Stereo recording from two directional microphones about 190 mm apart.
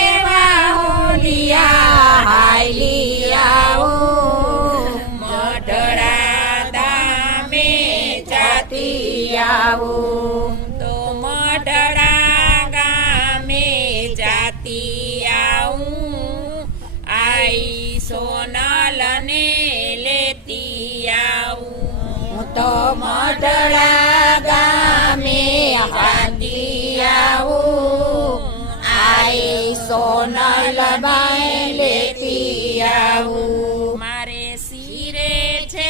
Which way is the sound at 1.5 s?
25° right (ahead or behind).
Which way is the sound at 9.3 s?
10° left (ahead or behind).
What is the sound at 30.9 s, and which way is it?
Mantra, 25° left (ahead or behind).